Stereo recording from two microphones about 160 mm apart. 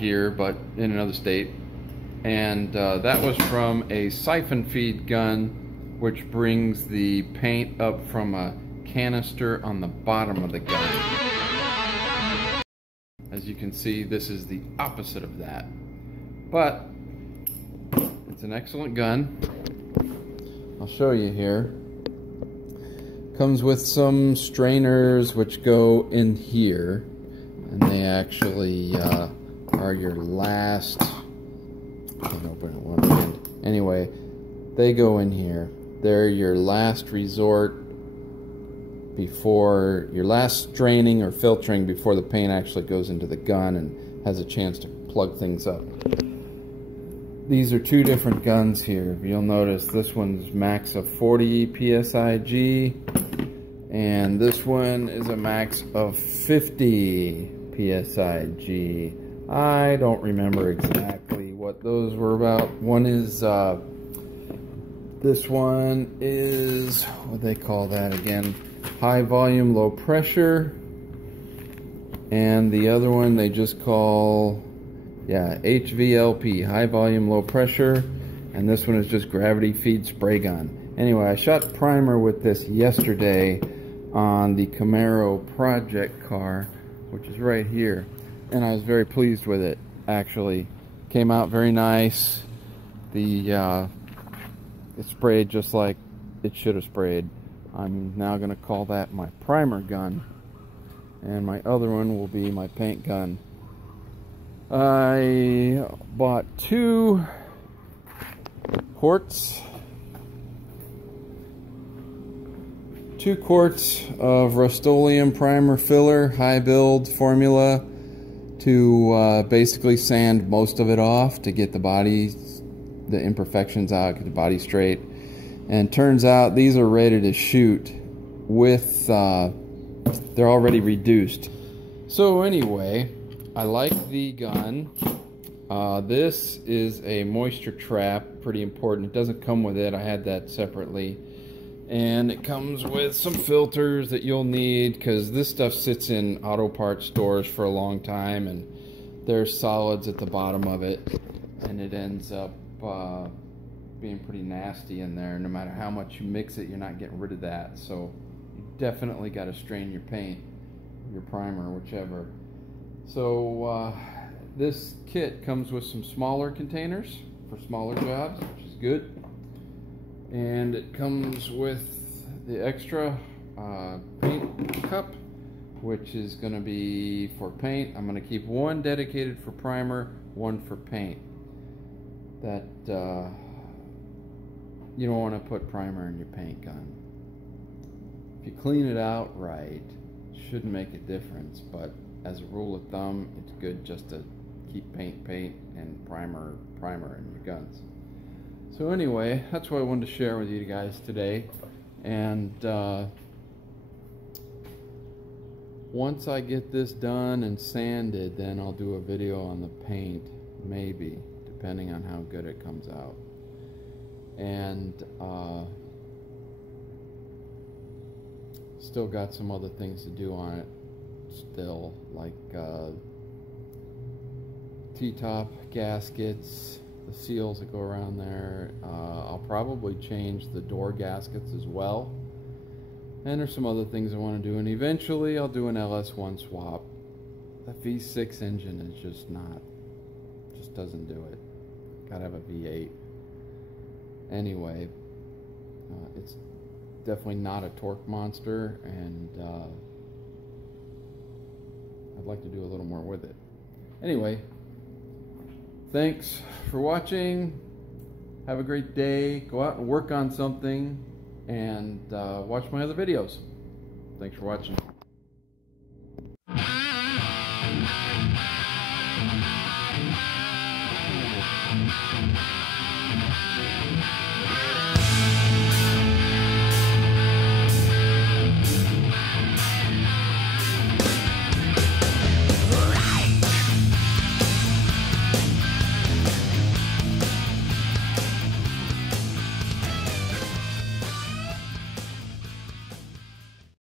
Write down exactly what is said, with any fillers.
here, but in another state. And uh, that was from a siphon feed gun, which brings the paint up from a canister on the bottom of the gun. As you can see, this is the opposite of that. But it's an excellent gun. I'll show you here. Comes with some strainers which go in here, and they actually uh, are your last. Can't open it one hand. Anyway, they go in here. They're your last resort before your last straining or filtering before the paint actually goes into the gun and has a chance to plug things up. These are two different guns here. You'll notice this one's max of forty P S I G, and this one is a max of fifty P S I G. I don't remember exactly what those were about. One is, uh, this one is, what do they call that again? High volume, low pressure. And the other one they just call, yeah, H V L P, high volume, low pressure. And this one is just gravity feed spray gun. Anyway, I shot primer with this yesterday on the Camaro project car, which is right here. And I was very pleased with it, actually. Came out very nice. The uh, it sprayed just like it should have sprayed. I'm now going to call that my primer gun. And my other one will be my paint gun. I bought two quarts. Two quarts of Rust-Oleum primer filler, high build formula, to uh, basically sand most of it off to get the body, the imperfections out, get the body straight. And turns out these are ready to shoot with, uh, they're already reduced. So anyway, I like the gun. Uh, this is a moisture trap, pretty important. It doesn't come with it, I had that separately. And it comes with some filters that you'll need, because this stuff sits in auto parts stores for a long time, and there's solids at the bottom of it, and it ends up uh, being pretty nasty in there. No matter how much you mix it, you're not getting rid of that. So you definitely got to strain your paint, your primer, whichever. So uh, this kit comes with some smaller containers for smaller jobs, which is good. And it comes with the extra uh, paint cup, which is going to be for paint. I'm going to keep one dedicated for primer, one for paint. That uh, you don't want to put primer in your paint gun. If you clean it out right, it shouldn't make a difference. But as a rule of thumb, it's good just to keep paint, paint, and primer, primer in your guns. So anyway, that's what I wanted to share with you guys today. And uh, once I get this done and sanded, then I'll do a video on the paint, maybe, depending on how good it comes out. And uh, still got some other things to do on it still, like uh, T-top gaskets, the seals that go around there. uh, I'll probably change the door gaskets as well, and there's some other things I want to do, and eventually I'll do an L S one swap. The V six engine is just not, just doesn't do it. Gotta have a V eight. Anyway, uh, it's definitely not a torque monster, and uh, I'd like to do a little more with it. Anyway, thanks for watching. Have a great day. Go out and work on something, and uh, watch my other videos. Thanks for watching.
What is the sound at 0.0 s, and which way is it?
Speech, centre (ahead or behind).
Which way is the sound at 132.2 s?
25° right (ahead or behind).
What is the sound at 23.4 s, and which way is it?
Speech, 25° left (ahead or behind).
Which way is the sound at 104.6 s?
15° right (ahead or behind).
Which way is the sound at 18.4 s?
10° left (ahead or behind).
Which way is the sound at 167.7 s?
15° left (ahead or behind).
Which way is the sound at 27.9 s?
30° left (ahead or behind).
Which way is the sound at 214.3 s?
25° left (ahead or behind).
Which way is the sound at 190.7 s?
15° left (ahead or behind).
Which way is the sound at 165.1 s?
Centre (ahead or behind).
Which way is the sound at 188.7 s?
15° left (ahead or behind).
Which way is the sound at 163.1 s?
20° left (ahead or behind).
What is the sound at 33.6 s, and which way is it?
Speech, 25° left (ahead or behind).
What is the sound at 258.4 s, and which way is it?
Speech, 15° left (ahead or behind).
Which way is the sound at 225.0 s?
20° left (ahead or behind).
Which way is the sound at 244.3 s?
25° left (ahead or behind).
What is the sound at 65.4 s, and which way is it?
Speech, 20° right (ahead or behind).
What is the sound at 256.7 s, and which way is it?
Speech, 15° left (ahead or behind).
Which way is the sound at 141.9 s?
5° right (ahead or behind).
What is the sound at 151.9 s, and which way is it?
Speech, centre (ahead or behind).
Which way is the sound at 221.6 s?
25° left (ahead or behind).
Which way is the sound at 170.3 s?
20° left (ahead or behind).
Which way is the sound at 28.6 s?
30° left (ahead or behind).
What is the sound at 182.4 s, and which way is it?
Speech, 15° left (ahead or behind).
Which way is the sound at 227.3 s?
25° left (ahead or behind).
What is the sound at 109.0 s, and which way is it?
Speech, 15° left (ahead or behind).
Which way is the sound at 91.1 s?
20° right (ahead or behind).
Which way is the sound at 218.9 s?
25° left (ahead or behind).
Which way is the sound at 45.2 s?
25° left (ahead or behind).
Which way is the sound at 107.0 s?
5° right (ahead or behind).